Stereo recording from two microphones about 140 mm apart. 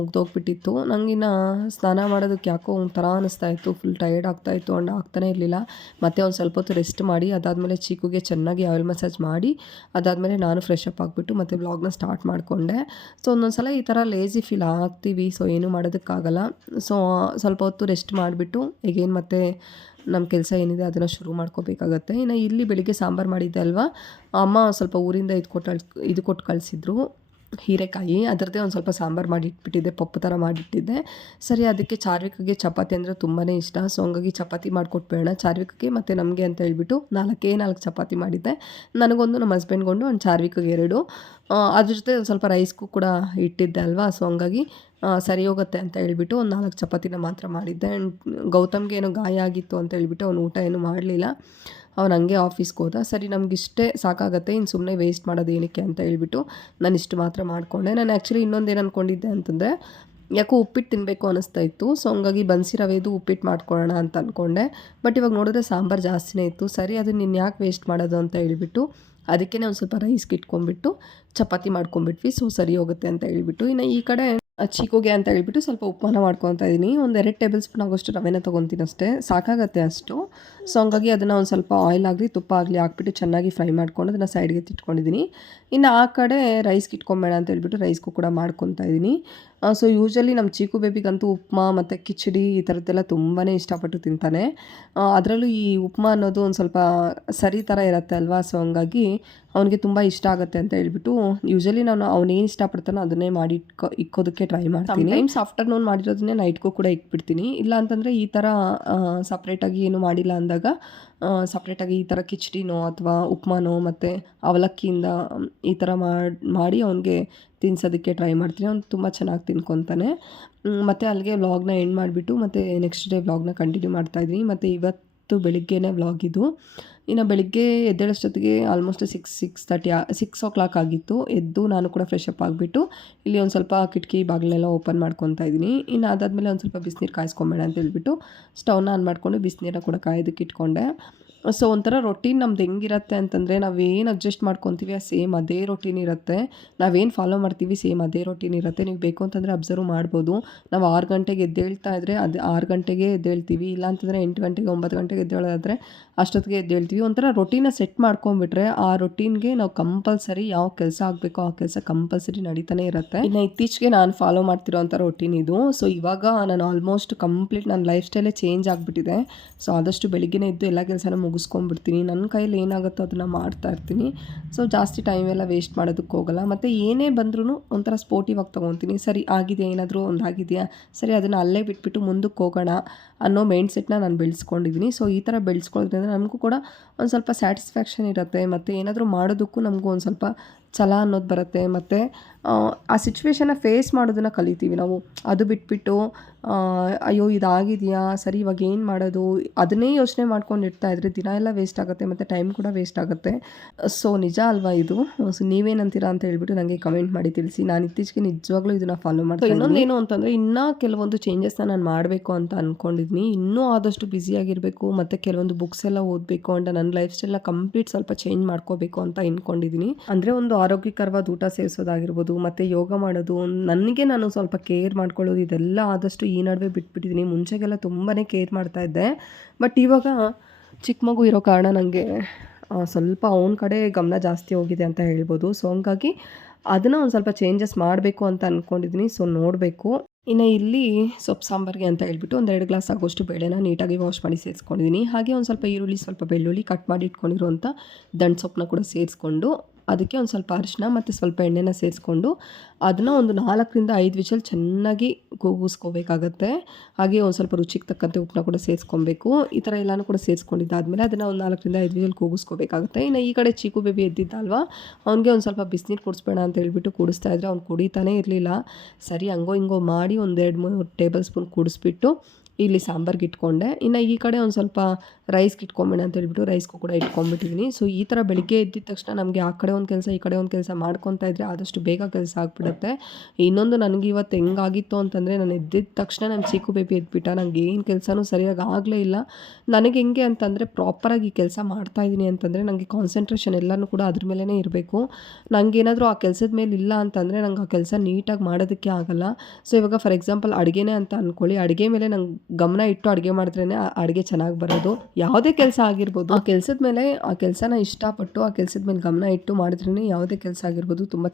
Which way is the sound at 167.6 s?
40° left (ahead or behind).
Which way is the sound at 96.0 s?
30° left (ahead or behind).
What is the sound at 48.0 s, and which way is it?
Speech, 25° left (ahead or behind).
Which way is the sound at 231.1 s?
30° left (ahead or behind).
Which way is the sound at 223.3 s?
15° left (ahead or behind).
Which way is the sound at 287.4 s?
40° left (ahead or behind).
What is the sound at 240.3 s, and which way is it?
Speech, 45° left (ahead or behind).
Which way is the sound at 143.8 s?
40° left (ahead or behind).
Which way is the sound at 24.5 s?
30° left (ahead or behind).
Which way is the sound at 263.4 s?
40° left (ahead or behind).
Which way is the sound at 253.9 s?
40° left (ahead or behind).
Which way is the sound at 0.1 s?
35° left (ahead or behind).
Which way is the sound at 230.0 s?
45° left (ahead or behind).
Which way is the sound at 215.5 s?
40° left (ahead or behind).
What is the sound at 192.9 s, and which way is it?
Speech, 20° left (ahead or behind).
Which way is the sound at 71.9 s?
35° left (ahead or behind).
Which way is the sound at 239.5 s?
25° left (ahead or behind).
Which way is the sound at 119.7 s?
40° left (ahead or behind).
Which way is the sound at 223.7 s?
30° left (ahead or behind).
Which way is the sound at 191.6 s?
40° left (ahead or behind).